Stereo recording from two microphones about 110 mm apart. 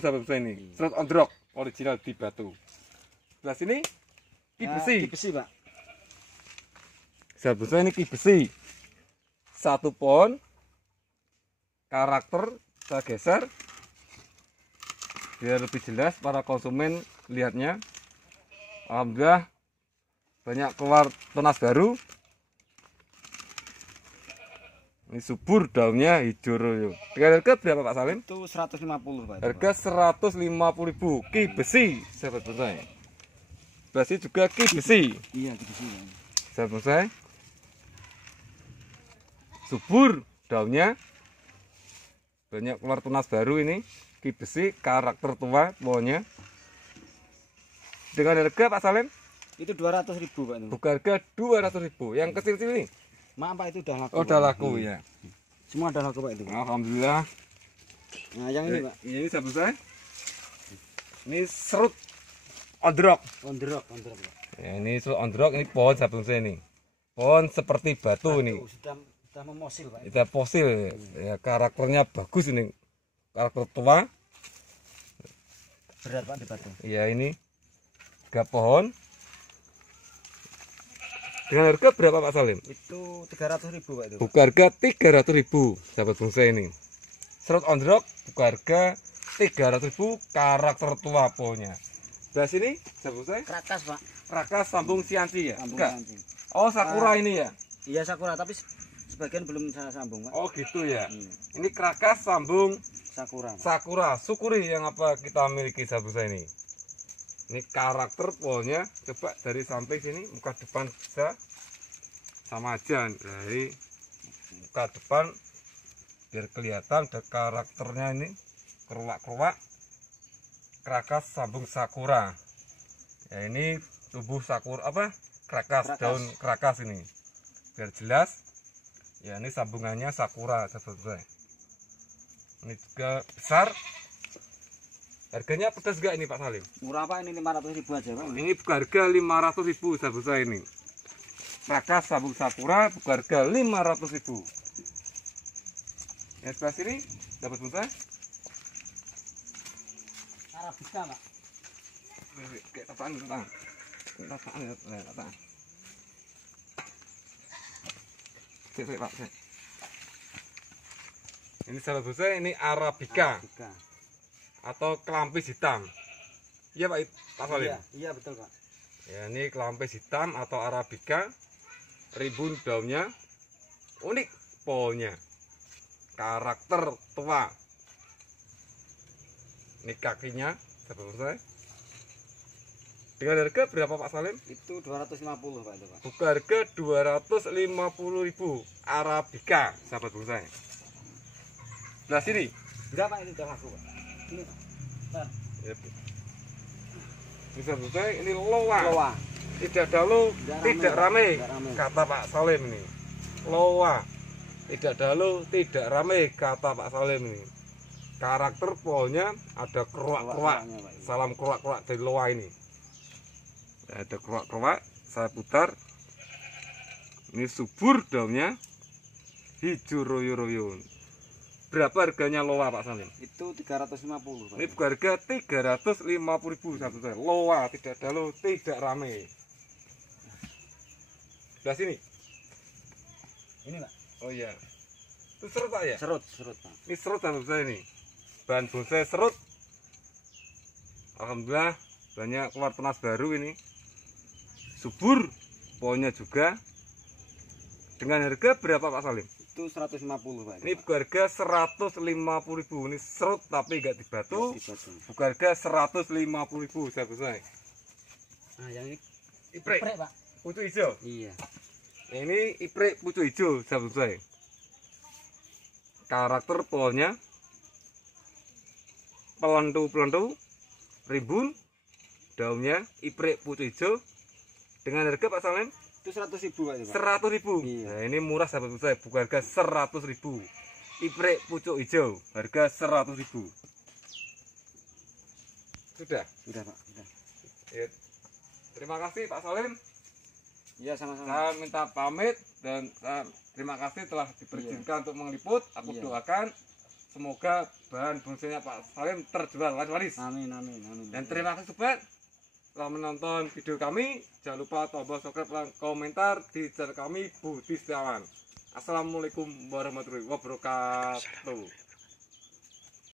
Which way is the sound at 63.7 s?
20° right (ahead or behind).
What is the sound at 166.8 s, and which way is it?
Speech, 20° right (ahead or behind).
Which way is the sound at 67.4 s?
60° left (ahead or behind).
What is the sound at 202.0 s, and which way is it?
Speech, 20° left (ahead or behind).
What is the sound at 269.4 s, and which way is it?
Speech, 20° left (ahead or behind).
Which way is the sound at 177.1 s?
25° right (ahead or behind).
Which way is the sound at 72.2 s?
50° left (ahead or behind).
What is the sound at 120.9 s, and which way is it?
Speech, 15° right (ahead or behind).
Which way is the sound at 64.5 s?
60° left (ahead or behind).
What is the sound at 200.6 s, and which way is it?
Speech, 20° left (ahead or behind).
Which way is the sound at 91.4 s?
40° left (ahead or behind).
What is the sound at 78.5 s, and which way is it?
Speech, 35° left (ahead or behind).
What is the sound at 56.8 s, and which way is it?
Speech, 35° left (ahead or behind).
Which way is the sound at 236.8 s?
25° left (ahead or behind).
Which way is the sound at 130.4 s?
40° right (ahead or behind).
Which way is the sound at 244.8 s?
25° left (ahead or behind).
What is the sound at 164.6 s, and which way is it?
Speech, 10° right (ahead or behind).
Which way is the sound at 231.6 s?
15° left (ahead or behind).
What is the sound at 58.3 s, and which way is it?
Speech, 40° left (ahead or behind).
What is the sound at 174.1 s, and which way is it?
Speech, 20° right (ahead or behind).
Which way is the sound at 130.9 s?
15° right (ahead or behind).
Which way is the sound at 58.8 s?
60° left (ahead or behind).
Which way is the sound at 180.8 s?
30° right (ahead or behind).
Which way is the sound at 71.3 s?
75° left (ahead or behind).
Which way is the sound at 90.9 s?
80° left.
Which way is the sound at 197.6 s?
15° left (ahead or behind).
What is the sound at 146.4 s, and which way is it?
Speech, 25° left (ahead or behind).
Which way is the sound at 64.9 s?
50° left (ahead or behind).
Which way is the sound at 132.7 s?
20° right (ahead or behind).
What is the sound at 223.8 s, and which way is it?
Speech, 15° right (ahead or behind).